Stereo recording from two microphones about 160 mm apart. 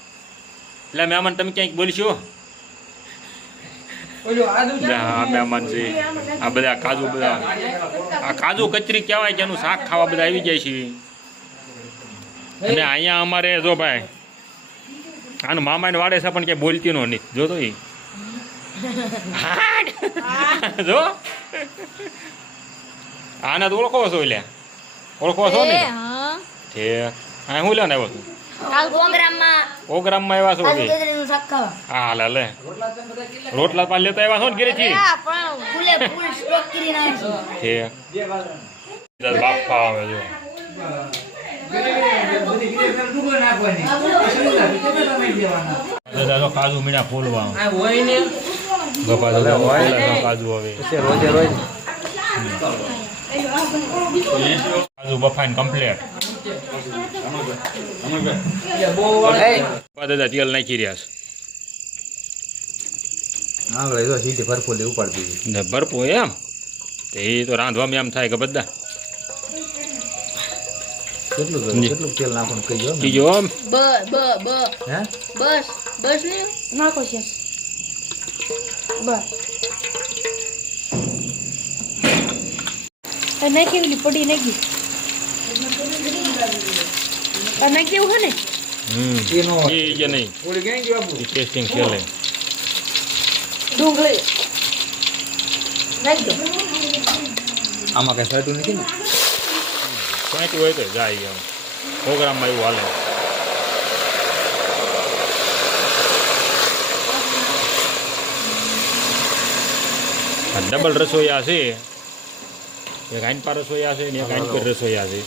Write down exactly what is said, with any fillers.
એટલે મહેમાન તમે ક્યાંક બોલશો? મહેમાન છે આ બધા કાજુ બધા આ કાજુ કચરી કહેવાય કે એનું શાક ખાવા બધા આવી જાય છે. અને અહીંયા અમારે જો ભાઈ આનું મામાને વાડે છે પણ ક્યાંય બોલતી નો નહીં. જો તો એ જો આને તો ઓળખો છો એટલે ઓળખો છો ને? ઠીક. હા હું લે ને આવ્યો છું પ્રોગ્રામમાં આવ્યા છો કે? હા લે લે રોટલા પાન લેતા આવ્યા છો ને ઘરેથી? બાપા આવે જો કાજુ મીઠા ફોલવા કાજુ હવે કાજુ બફાઈને કમ્પ્લેટ. દાદા તેલ નાખી રહ્યા છે ભરપૂર એમ. એ તો રાંધવામાં એમ થાય કે બધા કેટલું કેટલું તેલ નાખવાનું કહીજો કીજો આમ બ બ બ હે બસ બસ ને નાખો છે બસ આ નાખી લી પડી નાખી આ નાખી એવું હે ને હમ એનો એ જે નહીં ઓલી ગઈ ગયો બાપુ ટેસ્ટિંગ ખેલે ડુંગળી નાખી દો. આમાં કઈ સાટું નથી ને? સાટું હોય તો જાય એમ પ્રોગ્રામમાં એવું હાલે. ડબલ રસોઈયા છે, એક આઈન પર રસોઈયા છે ને એક આઈન પર રસોઈયા છે.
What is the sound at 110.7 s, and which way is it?
Speech, 10° right (ahead or behind).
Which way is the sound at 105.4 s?
5° left (ahead or behind).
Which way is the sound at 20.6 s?
5° right (ahead or behind).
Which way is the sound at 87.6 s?
65° left (ahead or behind).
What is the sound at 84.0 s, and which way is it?
Speech, 50° left (ahead or behind).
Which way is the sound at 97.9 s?
40° right (ahead or behind).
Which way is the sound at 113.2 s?
35° right (ahead or behind).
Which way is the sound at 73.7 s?
65° left (ahead or behind).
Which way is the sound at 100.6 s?
20° right (ahead or behind).